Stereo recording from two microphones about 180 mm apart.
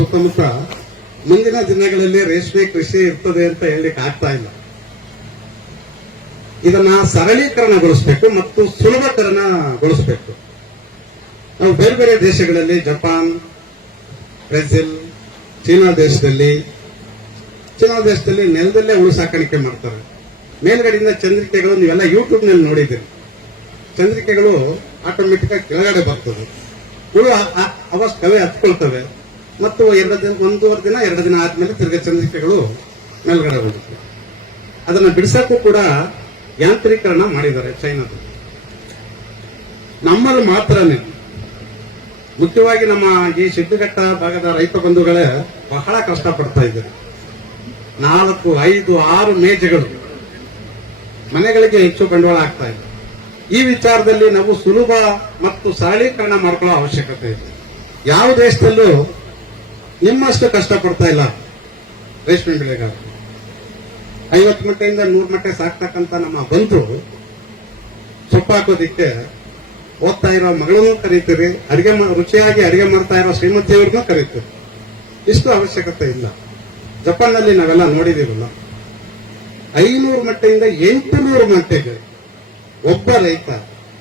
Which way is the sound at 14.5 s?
70° right (ahead or behind).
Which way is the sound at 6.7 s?
70° right (ahead or behind).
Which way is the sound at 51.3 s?
70° right (ahead or behind).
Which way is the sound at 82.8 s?
70° right (ahead or behind).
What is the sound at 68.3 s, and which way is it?
A man's voice, 65° right (ahead or behind).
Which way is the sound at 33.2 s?
70° right (ahead or behind).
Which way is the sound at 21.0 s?
75° right (ahead or behind).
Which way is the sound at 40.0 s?
75° right (ahead or behind).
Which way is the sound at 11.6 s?
70° right (ahead or behind).